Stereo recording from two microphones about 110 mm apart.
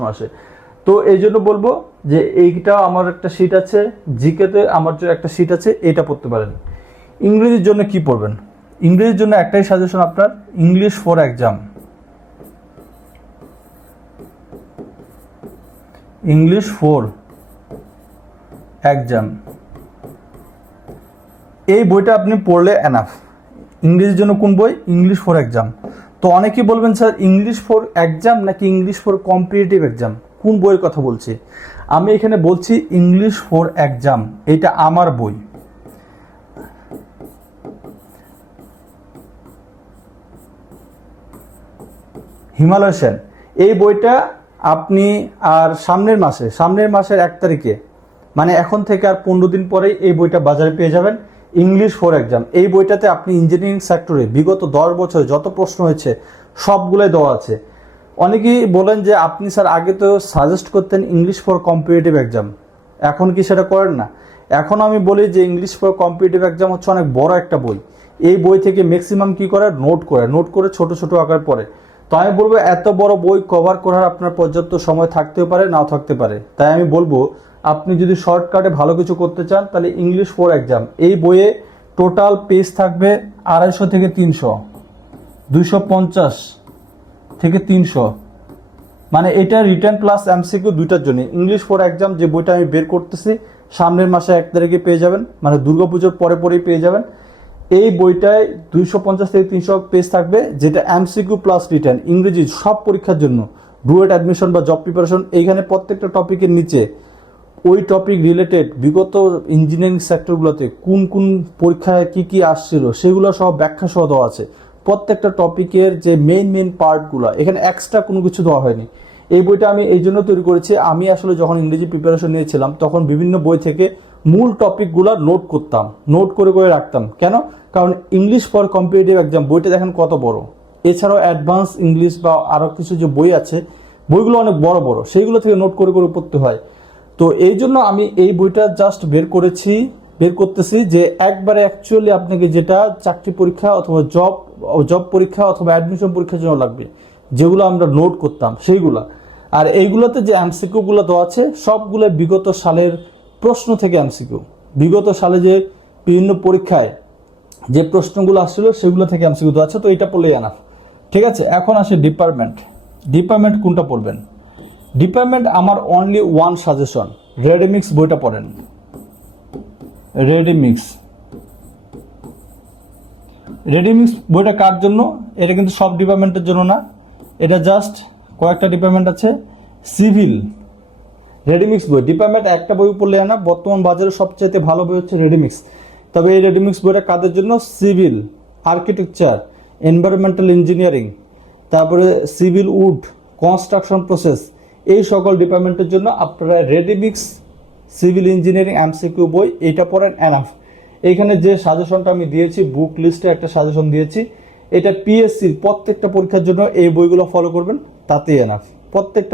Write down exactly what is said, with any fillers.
আসে। তো এই জন্য বলবো যে এইটা আমার একটা শীট আছে, জিকেতে আমার একটা শীট আছে, এটা পড়তে পারেন। ইংরেজির জন্য কি পড়বেন? ইংরেজির জন্য একটাই সাজেশন আপনার, English for exam, English for exam এই বইটা আপনি পড়লে এনাফ। ইংরেজির জন্য কোন বই? English for exam. তো অনেকেই বলবেন স্যার ইংলিশ ফর এক্সাম নাকি ইংলিশ ফর কম্পিটিটিভ এক্সাম, কোন বইয়ের কথা বলছি? আমি এখানে বলছি ইংলিশ ফর এক্সাম, এটা আমার বই। হিমালয় সেন এই বইটা আপনি আর সামনের মাসে সামনের মাসের এক তারিখে মানে এখন থেকে আর পনেরো দিন পরেই এই বইটা বাজারে পেয়ে যাবেন, ইংলিশ ফর এক্সাম। এই বইটাতে আপনি ইঞ্জিনিয়ারিং সেক্টরে বিগত দশ বছরে যত প্রশ্ন হয়েছে সবগুলোই দেওয়া আছে। অনেকেই বলেন যে আপনি স্যার আগে তো সাজেস্ট করতেন ইংলিশ ফর কম্পিটিটিভ এক্সাম, এখন কি সেটা করেন না? এখন আমি বলি যে ইংলিশ ফর কম্পিটিটিভ এক্সাম হচ্ছে অনেক বড় একটা বই। এই বই থেকে ম্যাক্সিমাম কি করে? নোট করে নোট করে ছোট ছোট আকার পড়ে। তো আমি বলবো এত বড় বই কভার করার আপনার পর্যাপ্ত সময় থাকতেও পারে, নাও থাকতে পারে। তাই আমি বলবো আপনি যদি শর্টকাটে ভালো কিছু করতে চান তাহলে ইংলিশ ফর এক্সাম এই বইয়ে টোটাল পেজ থাকবে আড়াইশো থেকে তিনশো, দুইশো পঞ্চাশ থেকে তিনশো, মানে এটা রিটেন প্লাস এমসিকিউ দুইটার জন্য। ইংলিশ ফর এক্সাম যে বইটা আমি বের করতেছি সামনের মাসে এক তারিখে পেয়ে যাবেন, মানে দুর্গাপুজোর পরে পরেই পেয়ে যাবেন। এই বইটায় দুইশো পঞ্চাশ থেকে তিনশো পেজ থাকবে, যেটা এমসিকিউ প্লাস রিটেন ইংরেজি সব পরীক্ষার জন্য, ডুয়েট অ্যাডমিশন বা জব প্রিপারেশন। এইখানে প্রত্যেকটা টপিকের নিচে ওই টপিক রিলেটেড বিগত ইঞ্জিনিয়ারিং সেক্টরগুলোতে কোন কোন পরীক্ষায় কি কি আসছিল সেগুলো সব ব্যাখ্যা সহ দেওয়া আছে। প্রত্যেকটা টপিকের যে মেইন মেইন পার্টগুলো এখানে এক্সট্রা কোনো কিছু দেওয়া হয়নি। এই বইটা আমি এই জন্য তৈরি করেছি, আমি আসলে যখন ইংরেজি প্রিপারেশন নিয়েছিলাম তখন বিভিন্ন বই থেকে মূল টপিকগুলো নোট করতাম, নোট করে করে রাখতাম। কেন? কারণ ইংলিশ ফর কম্পিটিটিভ এক্সাম বইটা দেখেন কত বড়। এছাড়াও অ্যাডভান্স ইংলিশ বা আরও কিছু যে বই আছে বইগুলো অনেক বড় বড়, সেইগুলো থেকে নোট করে করে পড়তে হয়। তো এই জন্য আমি এই বইটা জাস্ট বের করেছি বের করতেছি যে একবারে অ্যাকচুয়ালি আপনাকে যেটা চাকরি পরীক্ষা অথবা জব জব পরীক্ষা অথবা অ্যাডমিশন পরীক্ষার জন্য লাগবে, যেগুলো আমরা নোট করতাম সেইগুলা। আর এইগুলোতে যে এমসিকিউগুলো দেওয়া আছে সবগুলো বিগত সালের প্রশ্ন থেকে এমসিকিউ, বিগত সালে যে বিভিন্ন পরীক্ষায় যে প্রশ্নগুলো আসছিল সেগুলো থেকে এমসিকিউ দেওয়া আছে। তো এটা পড়লেই এনাফ, ঠিক আছে। এখন আসে ডিপার্টমেন্ট। ডিপার্টমেন্ট কোনটা পড়বেন? ডিপার্টমেন্ট আমার অনলি ওয়ান সাজেশন, রেডিমিক্স বইটা পড়েন। রেডিমিক্স রেডিমিক্স বইটা কার জন্য? এটা কিন্তু সব ডিপার্টমেন্টের জন্য না, এটা জাস্ট কয়েকটা ডিপার্টমেন্ট আছে। সিভিল রেডিমিক্স বই, ডিপার্টমেন্ট একটা বই পড়লে না, বর্তমান বাজারে সবচেয়ে ভালো বই হচ্ছে রেডিমিক্স। তবে এই রেডিমিক্স বইটা কাদের জন্য? সিভিল, আর্কিটেকচার, এনভায়রনমেন্টাল ইঞ্জিনিয়ারিং, তারপরে সিভিল উড, কনস্ট্রাকশন প্রসেস, এই সকল ডিপার্টমেন্টের জন্য আপনারা রেডিমিক্স সিভিল ইঞ্জিনিয়ারিং এমসিকিউ বই এটা পড়েন এনাফ। এইখানে যে সাজেশনটা আমি দিয়েছি, বুক লিস্টে একটা সাজেশন দিয়েছি, এটা পিএসসির প্রত্যেকটা পরীক্ষার জন্য এই বইগুলো ফলো করবেন, তাতেই এনাফ। প্রত্যেকটা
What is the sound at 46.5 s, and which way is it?
Speech, 30° right (ahead or behind).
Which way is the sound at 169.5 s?
55° right (ahead or behind).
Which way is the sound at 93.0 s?
40° right (ahead or behind).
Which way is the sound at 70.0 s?
35° right (ahead or behind).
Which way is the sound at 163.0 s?
65° right (ahead or behind).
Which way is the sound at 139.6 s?
55° right (ahead or behind).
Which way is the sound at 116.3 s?
50° right (ahead or behind).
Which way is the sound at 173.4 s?
60° right (ahead or behind).